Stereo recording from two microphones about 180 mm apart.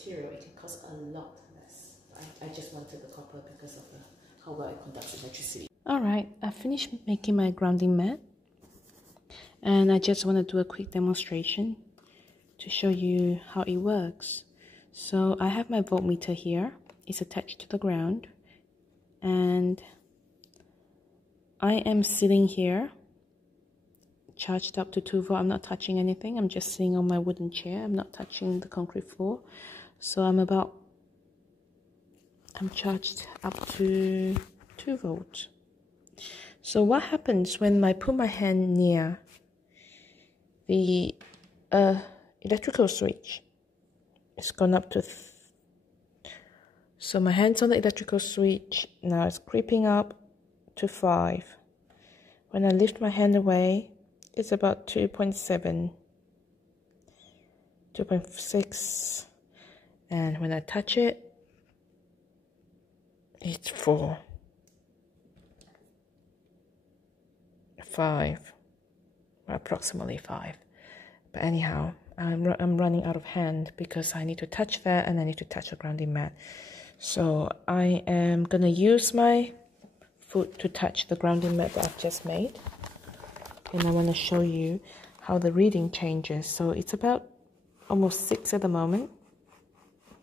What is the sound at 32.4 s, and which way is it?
Speech, 10° left (ahead or behind).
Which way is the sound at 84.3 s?
5° left (ahead or behind).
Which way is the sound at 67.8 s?
20° left (ahead or behind).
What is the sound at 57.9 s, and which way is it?
Speech, 15° left (ahead or behind).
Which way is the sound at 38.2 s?
15° left (ahead or behind).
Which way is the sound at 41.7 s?
15° left (ahead or behind).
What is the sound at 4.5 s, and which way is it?
Speech, 30° right (ahead or behind).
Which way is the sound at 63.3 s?
25° left (ahead or behind).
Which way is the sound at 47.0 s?
30° left (ahead or behind).